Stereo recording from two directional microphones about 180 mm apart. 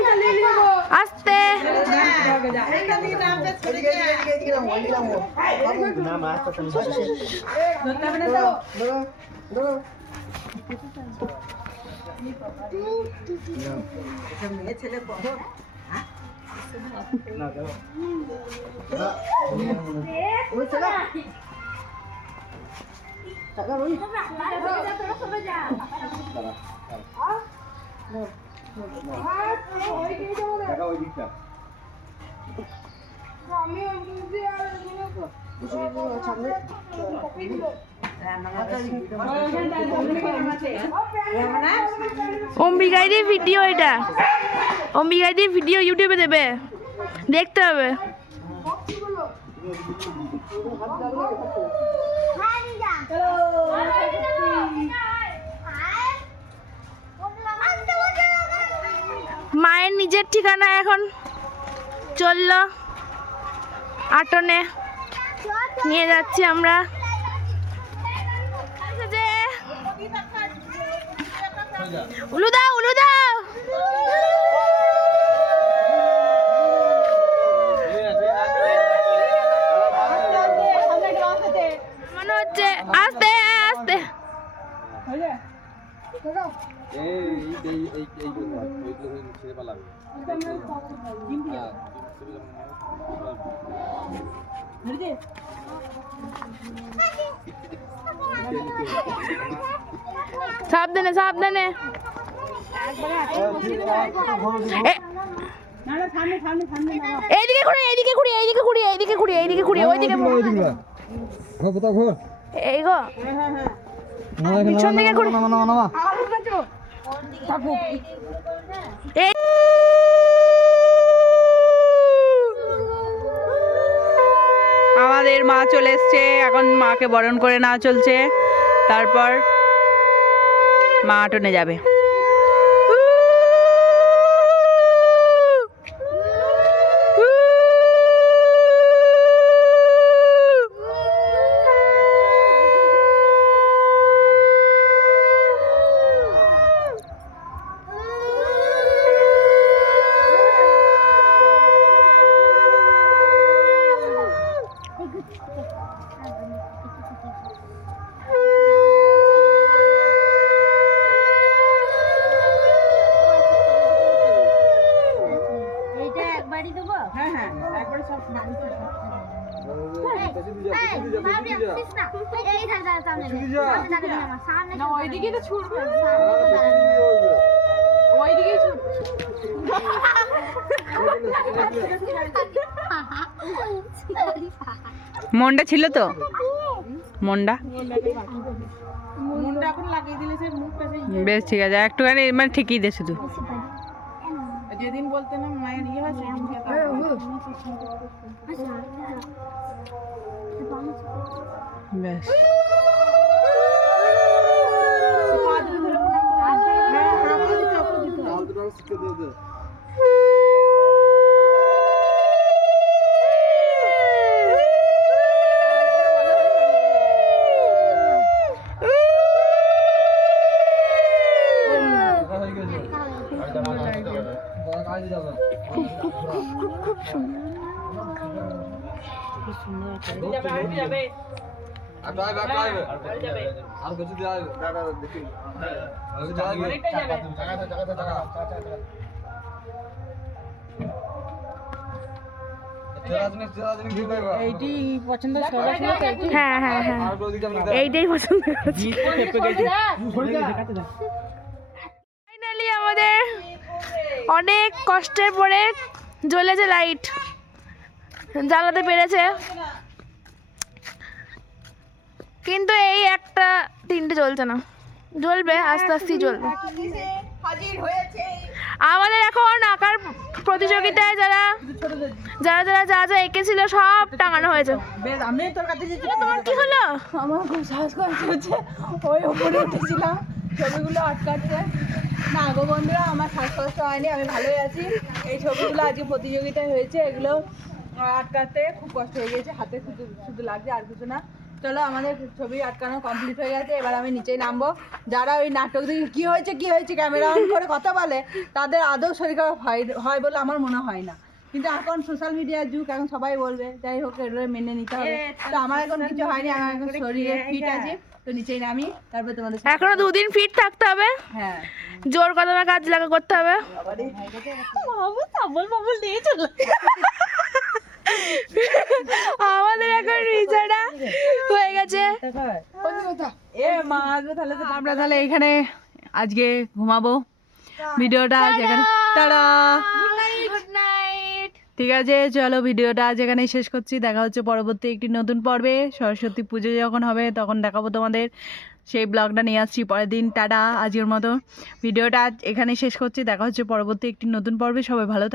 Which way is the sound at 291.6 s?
25° right (ahead or behind).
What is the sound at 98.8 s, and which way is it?
Speech, 5° right (ahead or behind).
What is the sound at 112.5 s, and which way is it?
A woman's voice, 20° right (ahead or behind).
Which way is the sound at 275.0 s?
10° left (ahead or behind).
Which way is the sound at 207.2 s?
60° right (ahead or behind).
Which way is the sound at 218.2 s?
60° right (ahead or behind).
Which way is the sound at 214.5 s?
60° right (ahead or behind).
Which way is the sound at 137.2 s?
Centre (ahead or behind).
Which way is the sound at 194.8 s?
70° right (ahead or behind).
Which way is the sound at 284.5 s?
25° right (ahead or behind).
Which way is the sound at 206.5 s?
55° right (ahead or behind).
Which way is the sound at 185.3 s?
10° right (ahead or behind).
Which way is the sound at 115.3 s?
40° right (ahead or behind).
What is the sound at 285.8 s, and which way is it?
Speech, 30° right (ahead or behind).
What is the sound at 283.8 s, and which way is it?
Speech, 25° right (ahead or behind).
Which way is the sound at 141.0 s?
50° right (ahead or behind).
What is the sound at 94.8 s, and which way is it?
Speech, 15° right (ahead or behind).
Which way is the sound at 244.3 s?
60° right (ahead or behind).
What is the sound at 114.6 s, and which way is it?
A woman's voice, 20° right (ahead or behind).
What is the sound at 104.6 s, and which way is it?
A woman's voice, 5° right (ahead or behind).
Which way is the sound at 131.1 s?
Centre (ahead or behind).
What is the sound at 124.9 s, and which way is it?
Speech, centre (ahead or behind).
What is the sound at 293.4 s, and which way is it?
Speech, 25° right (ahead or behind).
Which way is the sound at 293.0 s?
5° right (ahead or behind).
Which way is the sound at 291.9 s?
Centre (ahead or behind).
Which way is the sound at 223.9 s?
5° right (ahead or behind).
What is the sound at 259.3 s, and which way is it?
A woman's voice, 10° left (ahead or behind).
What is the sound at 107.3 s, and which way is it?
A woman's voice, 15° right (ahead or behind).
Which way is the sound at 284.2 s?
5° right (ahead or behind).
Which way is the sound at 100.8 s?
5° right (ahead or behind).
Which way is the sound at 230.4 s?
5° right (ahead or behind).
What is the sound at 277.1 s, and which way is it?
Speech, 25° right (ahead or behind).